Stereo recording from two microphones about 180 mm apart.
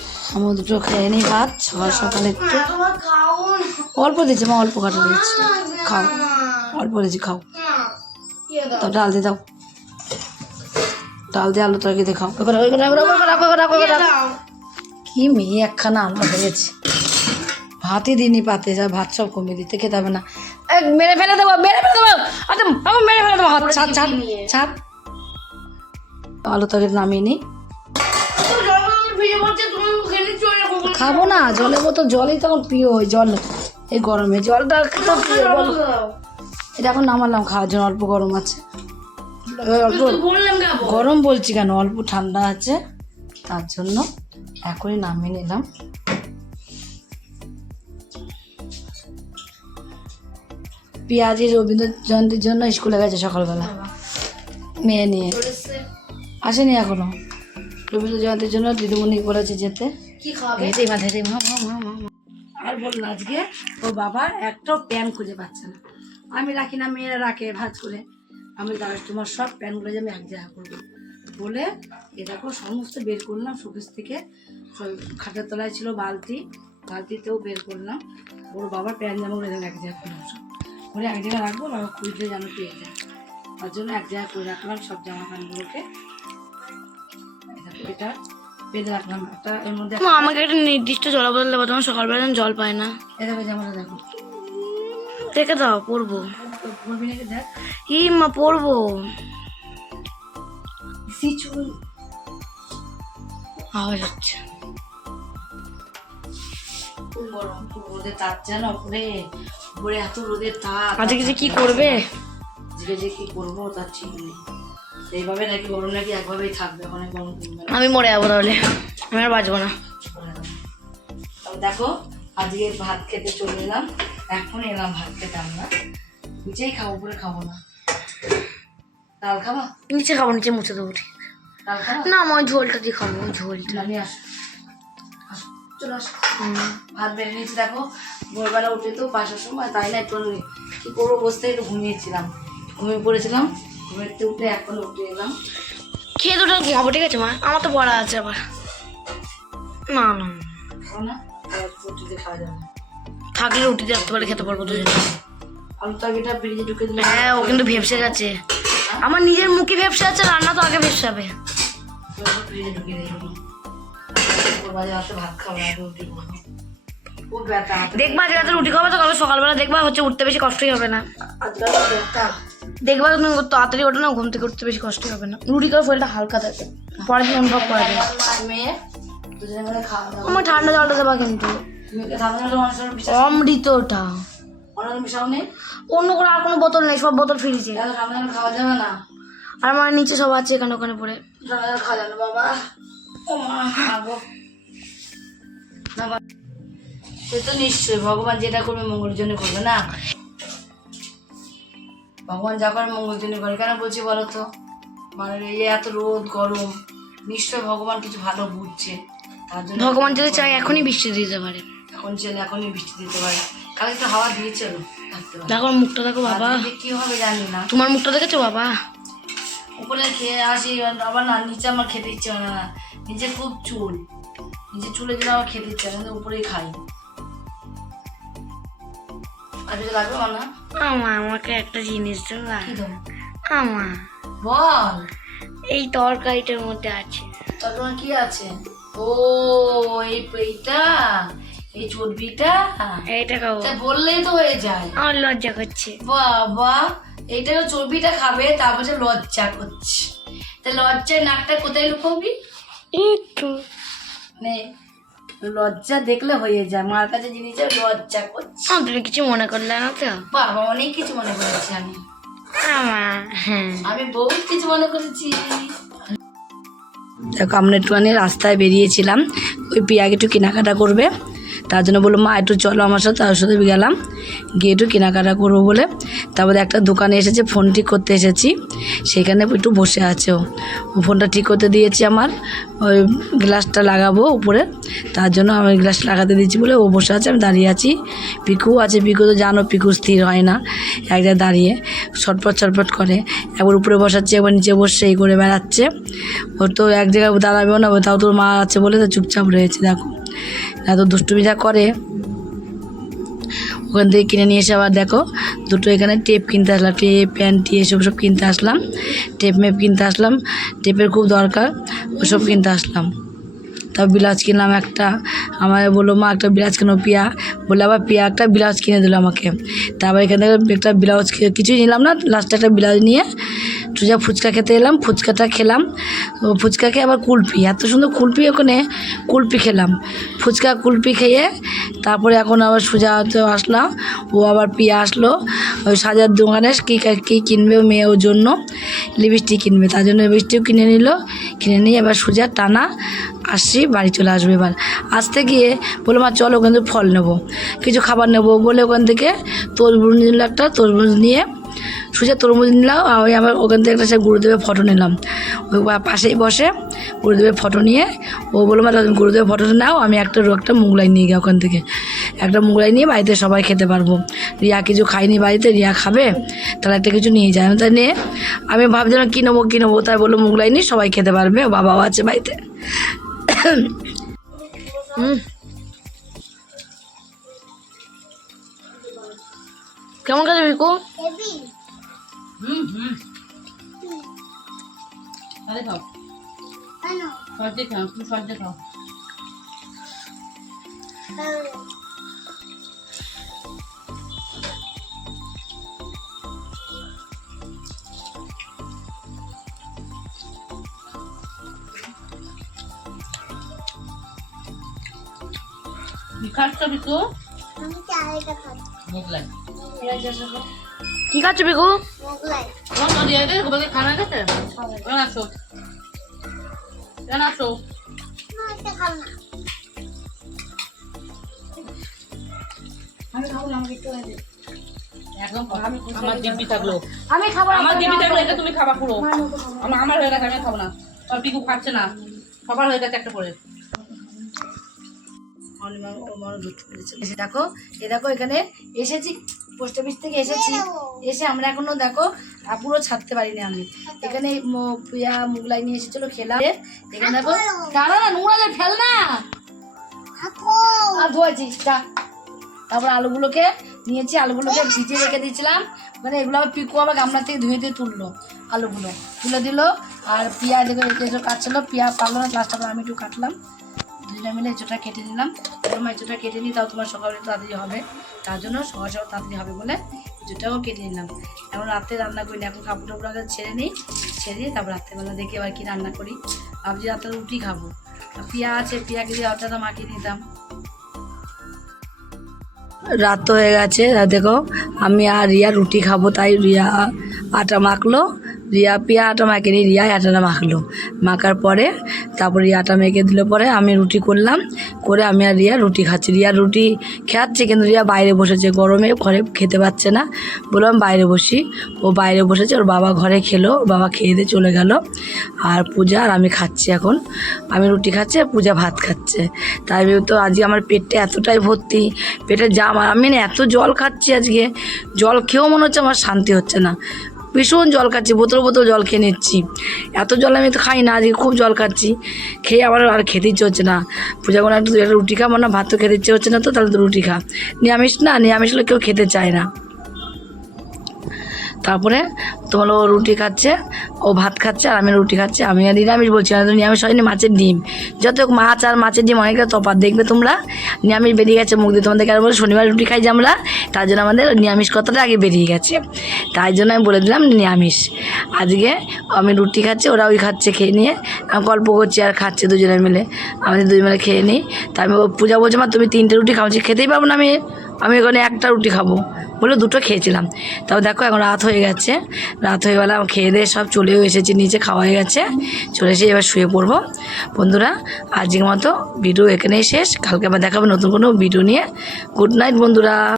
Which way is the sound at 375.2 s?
25° right (ahead or behind).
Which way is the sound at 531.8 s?
5° right (ahead or behind).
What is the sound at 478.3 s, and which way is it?
Speech, centre (ahead or behind).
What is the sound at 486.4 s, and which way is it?
Speech, centre (ahead or behind).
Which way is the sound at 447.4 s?
Centre (ahead or behind).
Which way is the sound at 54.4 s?
Centre (ahead or behind).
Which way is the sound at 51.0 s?
10° right (ahead or behind).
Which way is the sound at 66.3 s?
Centre (ahead or behind).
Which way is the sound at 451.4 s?
30° left (ahead or behind).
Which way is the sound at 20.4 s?
15° right (ahead or behind).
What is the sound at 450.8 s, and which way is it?
A woman's voice, 15° left (ahead or behind).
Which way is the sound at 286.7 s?
5° left (ahead or behind).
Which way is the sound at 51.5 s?
5° left (ahead or behind).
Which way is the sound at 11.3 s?
10° right (ahead or behind).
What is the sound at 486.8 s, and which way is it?
Speech, 10° right (ahead or behind).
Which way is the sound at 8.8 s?
5° right (ahead or behind).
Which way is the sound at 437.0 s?
10° left (ahead or behind).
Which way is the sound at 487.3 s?
15° right (ahead or behind).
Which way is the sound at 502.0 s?
10° right (ahead or behind).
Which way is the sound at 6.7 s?
5° left (ahead or behind).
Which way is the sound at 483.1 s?
15° right (ahead or behind).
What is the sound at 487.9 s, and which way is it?
Speech, 15° right (ahead or behind).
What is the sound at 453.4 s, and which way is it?
A woman's voice, 30° left (ahead or behind).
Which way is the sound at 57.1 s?
Centre (ahead or behind).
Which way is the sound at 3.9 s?
Centre (ahead or behind).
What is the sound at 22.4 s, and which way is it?
Speech, 5° left (ahead or behind).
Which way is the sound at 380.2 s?
5° right (ahead or behind).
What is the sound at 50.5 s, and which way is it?
Music, centre (ahead or behind).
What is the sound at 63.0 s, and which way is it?
Speech, 10° left (ahead or behind).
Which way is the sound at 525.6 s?
Centre (ahead or behind).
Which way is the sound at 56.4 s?
15° right (ahead or behind).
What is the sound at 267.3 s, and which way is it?
Speech, 10° right (ahead or behind).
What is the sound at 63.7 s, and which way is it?
A woman's voice, centre (ahead or behind).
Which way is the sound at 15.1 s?
Centre (ahead or behind).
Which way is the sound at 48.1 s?
Centre (ahead or behind).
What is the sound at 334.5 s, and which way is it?
Speech, centre (ahead or behind).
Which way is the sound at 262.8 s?
5° left (ahead or behind).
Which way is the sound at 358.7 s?
5° left (ahead or behind).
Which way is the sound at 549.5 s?
Centre (ahead or behind).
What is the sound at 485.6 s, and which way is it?
Speech, 15° right (ahead or behind).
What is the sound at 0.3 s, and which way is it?
Speech, 25° right (ahead or behind).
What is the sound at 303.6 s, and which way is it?
Speech, centre (ahead or behind).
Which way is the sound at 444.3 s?
15° left (ahead or behind).